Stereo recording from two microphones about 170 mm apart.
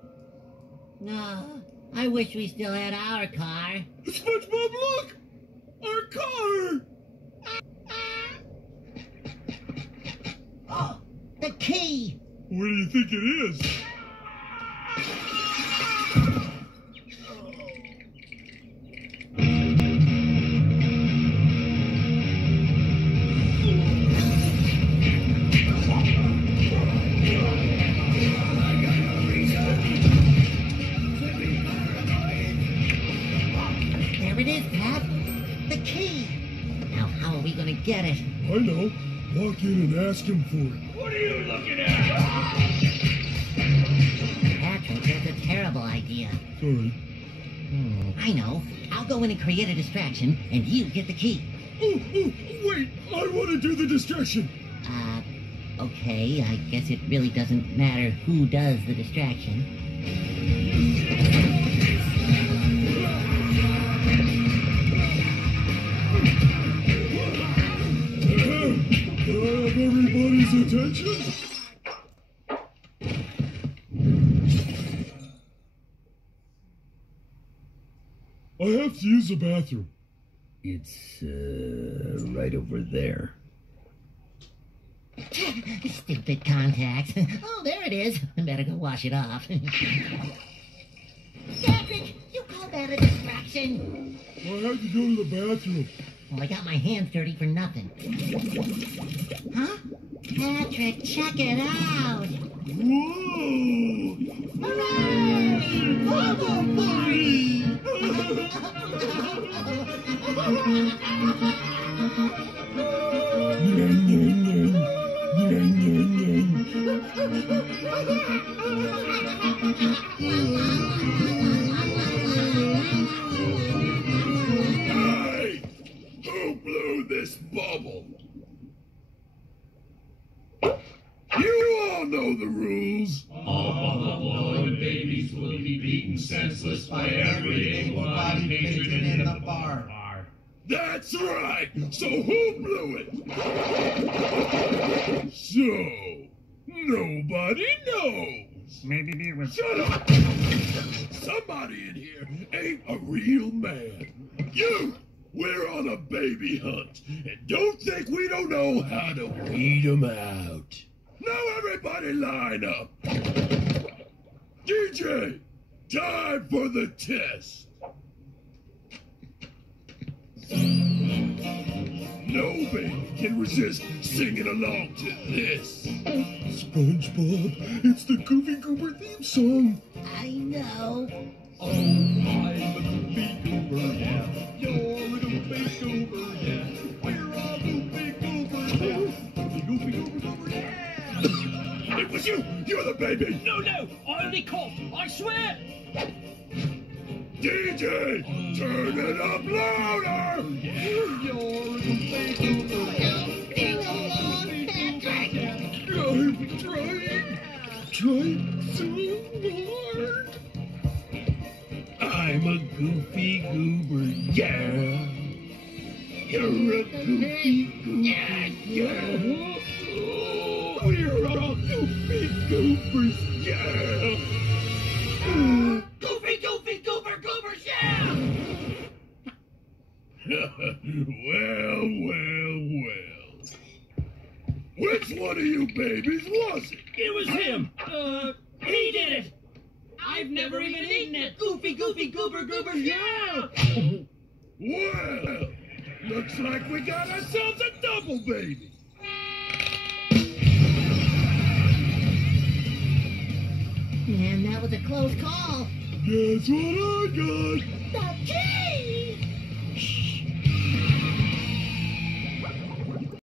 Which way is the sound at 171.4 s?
5° left (ahead or behind).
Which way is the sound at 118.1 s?
Centre (ahead or behind).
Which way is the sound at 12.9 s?
Centre (ahead or behind).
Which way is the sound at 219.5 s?
5° left (ahead or behind).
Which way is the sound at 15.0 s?
Centre (ahead or behind).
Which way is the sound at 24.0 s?
5° left (ahead or behind).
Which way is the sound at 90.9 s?
5° left (ahead or behind).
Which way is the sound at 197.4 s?
Centre (ahead or behind).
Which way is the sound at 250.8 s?
5° left (ahead or behind).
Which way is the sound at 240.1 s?
5° left (ahead or behind).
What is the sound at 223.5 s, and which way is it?
A man's voice, centre (ahead or behind).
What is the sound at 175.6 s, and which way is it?
Music, 5° left (ahead or behind).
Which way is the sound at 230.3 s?
5° left (ahead or behind).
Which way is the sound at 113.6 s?
5° left (ahead or behind).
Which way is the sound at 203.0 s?
Centre (ahead or behind).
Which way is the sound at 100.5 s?
Centre (ahead or behind).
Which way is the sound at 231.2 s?
Centre (ahead or behind).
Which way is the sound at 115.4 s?
Centre (ahead or behind).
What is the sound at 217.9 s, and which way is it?
Music, 10° right (ahead or behind).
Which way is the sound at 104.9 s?
Centre (ahead or behind).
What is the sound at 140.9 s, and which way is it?
Mantra, centre (ahead or behind).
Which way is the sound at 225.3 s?
5° right (ahead or behind).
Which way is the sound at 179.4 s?
5° left (ahead or behind).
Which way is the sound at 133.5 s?
Centre (ahead or behind).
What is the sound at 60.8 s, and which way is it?
Music, 5° left (ahead or behind).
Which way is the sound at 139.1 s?
5° left (ahead or behind).